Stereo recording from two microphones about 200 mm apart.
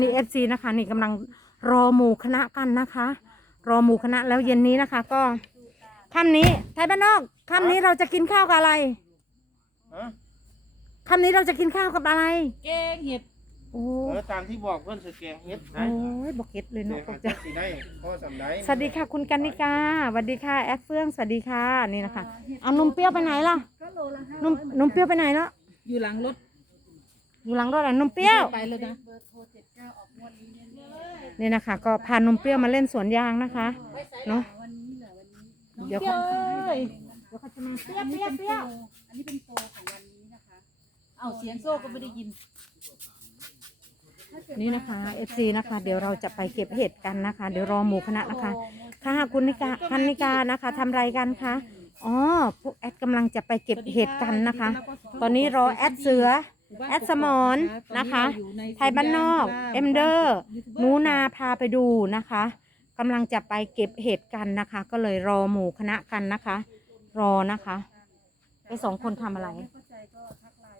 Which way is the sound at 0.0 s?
15° left (ahead or behind).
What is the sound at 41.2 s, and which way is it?
Speech, 15° left (ahead or behind).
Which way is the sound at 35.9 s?
10° left (ahead or behind).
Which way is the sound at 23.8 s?
55° right (ahead or behind).